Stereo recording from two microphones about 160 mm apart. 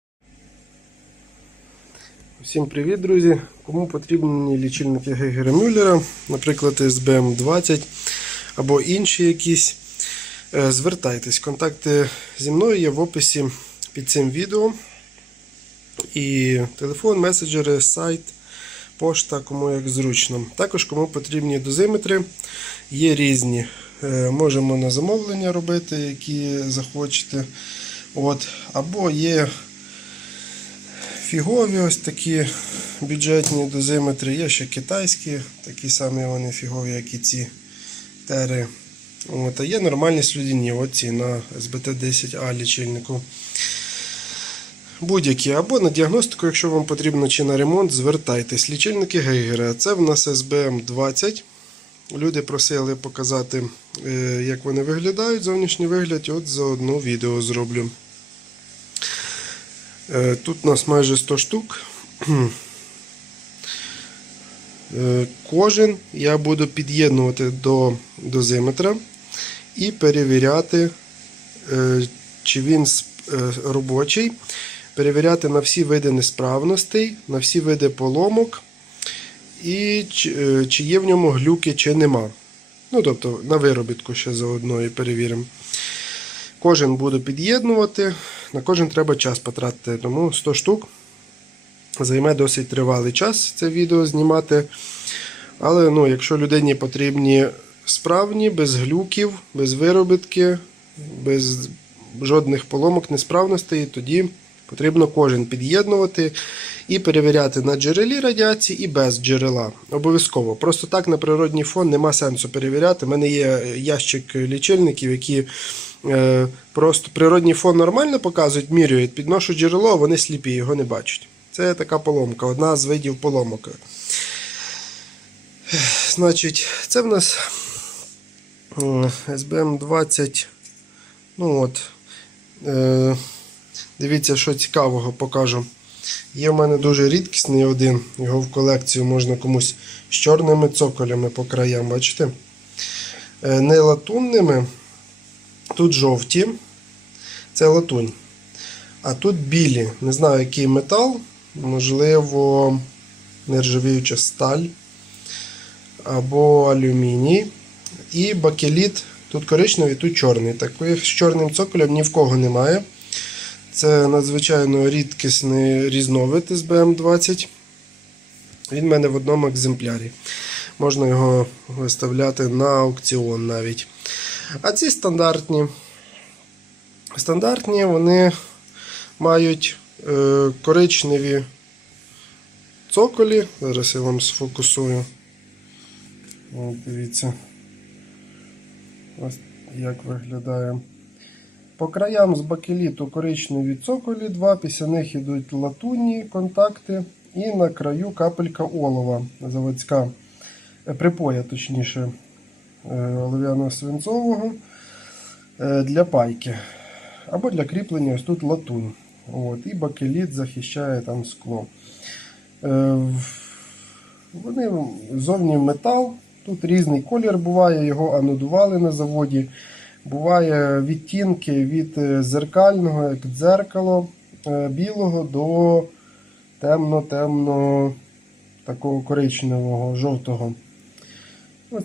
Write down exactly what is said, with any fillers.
Всім привіт, друзі! Кому потрібні лічильники Гейгера-Мюллера, наприклад, ес бі ем двадцять або інші якісь, звертайтесь. Контакти зі мною є в описі під цим відео. І телефон, меседжери, сайт, пошта, кому як зручно. Також кому потрібні дозиметри, є різні. Можемо на замовлення робити, які захочете. От. Або є фігові ось такі бюджетні дозиметри, є ще китайські, такі самі вони фігові, як і ці тери. От. А є нормальні слюдяні, оці на ес бі те десять а лічильнику. Будь-які, або на діагностику, якщо вам потрібно, чи на ремонт, звертайтесь. Лічильники Гейгера. Це в нас ес бі ем двадцять. Люди просили показати, як вони виглядають, зовнішній вигляд, і от заодно відео зроблю. Тут у нас майже сто штук. Кожен я буду під'єднувати до дозиметра і перевіряти, чи він робочий. Перевіряти на всі види несправностей, на всі види поломок і чи, чи є в ньому глюки, чи нема. Ну, тобто, на виробітку ще заодно і перевіримо. Кожен буду під'єднувати, на кожен треба час потратити, тому сто штук займе досить тривалий час це відео знімати. Але ну, якщо людині потрібні справні, без глюків, без виробітки, без жодних поломок, несправностей, тоді потрібно кожен під'єднувати і перевіряти на джерелі радіації і без джерела. Обов'язково. Просто так на природній фон нема сенсу перевіряти. У мене є ящик лічильників, які е, просто природній фон нормально показують, міряють, підношу джерело, а вони сліпі, його не бачать. Це така поломка, одна з видів поломок. Значить, це в нас ес бі ем двадцять. Ну от, е, дивіться, що цікавого покажу. Є в мене дуже рідкісний один, його в колекцію можна комусь з чорними цоколями по краям, бачите? Е, не латунними, тут жовті, це латунь. А тут білі, не знаю який метал, можливо нержавіюча сталь або алюміній. І бакеліт, тут коричневий, тут чорний. Таких з чорним цоколем ні в кого немає. Це надзвичайно рідкісний різновид ес бі ем двадцять. Він в мене в одному екземплярі. Можна його виставляти на аукціон навіть. А ці стандартні. Стандартні вони мають е, коричневі цоколі. Зараз я вам сфокусую. О, дивіться. Ось як виглядає. По краям з бакеліту коричневі цоколі, два, після них йдуть латунні контакти і на краю капелька олова заводська, припоя точніше, олов'яно-свинцового для пайки. Або для кріплення ось тут латунь. От, і бакеліт захищає там скло. Вони зовні метал, тут різний колір буває, його анодували на заводі. Буває відтінки від зеркального, як дзеркало, білого до темно-темно такого коричневого, жовтого.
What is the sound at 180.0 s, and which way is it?
Speech, 10° right (ahead or behind).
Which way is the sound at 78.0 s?
15° right (ahead or behind).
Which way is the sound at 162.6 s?
Centre (ahead or behind).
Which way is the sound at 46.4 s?
Centre (ahead or behind).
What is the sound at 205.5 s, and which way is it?
Speech, 5° left (ahead or behind).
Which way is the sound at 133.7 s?
20° left (ahead or behind).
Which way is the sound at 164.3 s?
5° right (ahead or behind).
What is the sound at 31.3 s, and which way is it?
Speech, centre (ahead or behind).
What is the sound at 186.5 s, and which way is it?
Speech, centre (ahead or behind).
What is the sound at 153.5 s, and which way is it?
Speech, 5° left (ahead or behind).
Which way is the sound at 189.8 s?
5° left (ahead or behind).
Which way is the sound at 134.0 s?
10° left (ahead or behind).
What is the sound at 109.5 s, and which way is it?
Speech, 10° right (ahead or behind).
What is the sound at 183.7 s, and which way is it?
Speech, 10° left (ahead or behind).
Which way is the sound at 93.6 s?
10° left (ahead or behind).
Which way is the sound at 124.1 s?
Centre (ahead or behind).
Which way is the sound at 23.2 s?
Centre (ahead or behind).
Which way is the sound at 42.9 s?
Centre (ahead or behind).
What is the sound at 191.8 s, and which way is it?
Speech, 5° left (ahead or behind).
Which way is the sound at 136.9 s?
Centre (ahead or behind).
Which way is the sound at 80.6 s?
5° left (ahead or behind).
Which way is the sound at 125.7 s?
Centre (ahead or behind).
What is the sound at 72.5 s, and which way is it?
Speech, centre (ahead or behind).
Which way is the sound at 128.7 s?
Centre (ahead or behind).